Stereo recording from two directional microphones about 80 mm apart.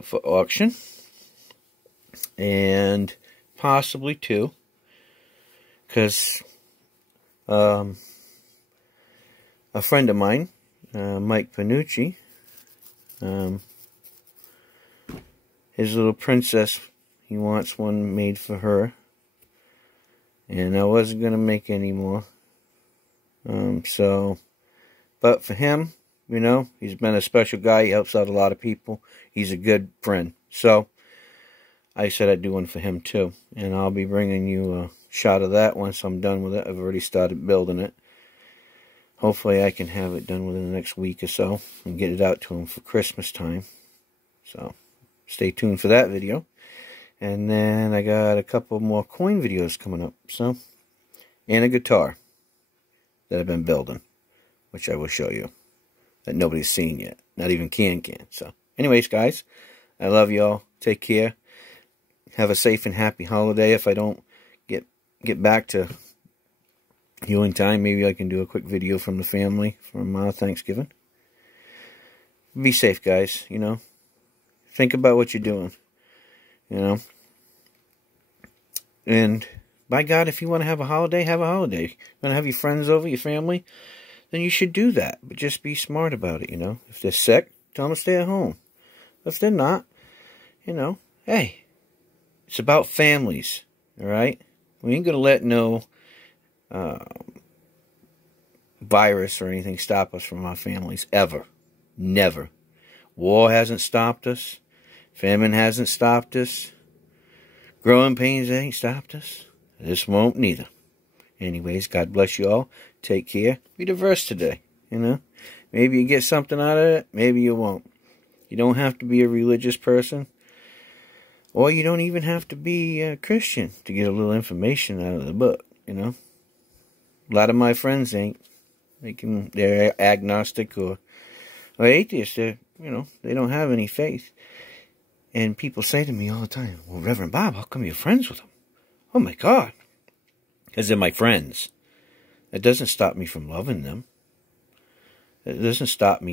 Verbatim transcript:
for auction, and possibly two, because um, a friend of mine, uh, Mike Panucci, um, his little princess, he wants one made for her, and I wasn't going to make any more, um, so, but for him, you know, he's been a special guy, he helps out a lot of people, he's a good friend, so, I said I'd do one for him too, and I'll be bringing you a shot of that once I'm done with it. I've already started building it. Hopefully I can have it done within the next week or so and get it out to him for Christmas time. So stay tuned for that video. And then I got a couple more coin videos coming up. So, and a guitar that I've been building, which I will show you, that nobody's seen yet. Not even Can Can. So anyways, guys, I love y'all. Take care. Have a safe and happy holiday. If I don't get get back to you in time, maybe I can do a quick video from the family from uh, Thanksgiving. Be safe, guys, you know. Think about what you're doing, you know. And, by God, if you want to have a holiday, have a holiday. You want to have your friends over, your family, then you should do that. But just be smart about it, you know. If they're sick, tell them to stay at home. If they're not, you know, hey. It's about families, all right? We ain't going to let no uh, virus or anything stop us from our families, ever. Never. War hasn't stopped us. Famine hasn't stopped us. Growing pains ain't stopped us. This won't neither. Anyways, God bless you all. Take care. Be diverse today, you know? Maybe you get something out of it. Maybe you won't. You don't have to be a religious person. Or you don't even have to be a Christian to get a little information out of the book, you know. A lot of my friends ain't. They can, they're agnostic or, or atheists. They're, you know, they don't have any faith. And people say to me all the time, well, Reverend Bob, how come you're friends with them? Oh, my God. Because they're my friends. That doesn't stop me from loving them. It doesn't stop me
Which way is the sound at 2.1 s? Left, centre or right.
Left.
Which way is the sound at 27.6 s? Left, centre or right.
Left.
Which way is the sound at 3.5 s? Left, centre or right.
Centre.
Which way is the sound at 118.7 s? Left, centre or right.
Left.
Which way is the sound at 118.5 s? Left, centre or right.
Centre.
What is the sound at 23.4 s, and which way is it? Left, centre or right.
Speech, left.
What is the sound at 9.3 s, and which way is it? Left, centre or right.
Speech, left.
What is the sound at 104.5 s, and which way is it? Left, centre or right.
Speech, left.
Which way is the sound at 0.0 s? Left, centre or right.
Centre.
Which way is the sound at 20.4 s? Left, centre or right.
Left.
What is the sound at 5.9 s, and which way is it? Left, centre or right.
Speech, left.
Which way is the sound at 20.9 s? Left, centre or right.
Left.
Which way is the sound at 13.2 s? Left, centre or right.
Left.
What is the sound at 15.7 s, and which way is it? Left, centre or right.
Speech, left.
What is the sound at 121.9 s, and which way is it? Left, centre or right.
Speech, left.